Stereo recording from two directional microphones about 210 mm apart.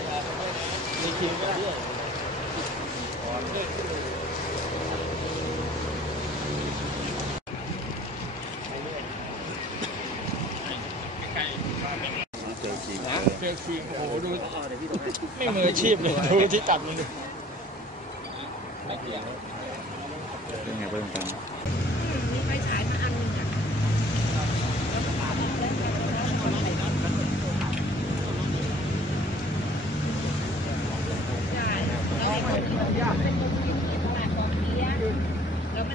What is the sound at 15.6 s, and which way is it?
Speech, 40° right (ahead or behind).